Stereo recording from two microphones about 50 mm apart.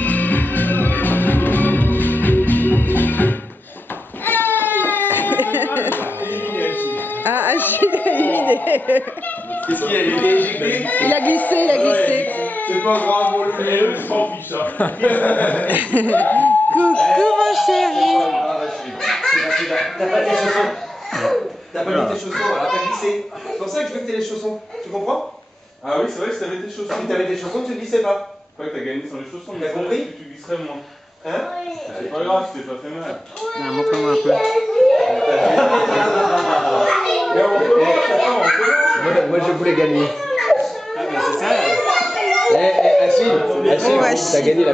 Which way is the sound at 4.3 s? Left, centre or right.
Left.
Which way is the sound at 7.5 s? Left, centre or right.
Left.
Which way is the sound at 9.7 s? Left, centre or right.
Left.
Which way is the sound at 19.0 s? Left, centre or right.
Centre.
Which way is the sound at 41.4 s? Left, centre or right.
Centre.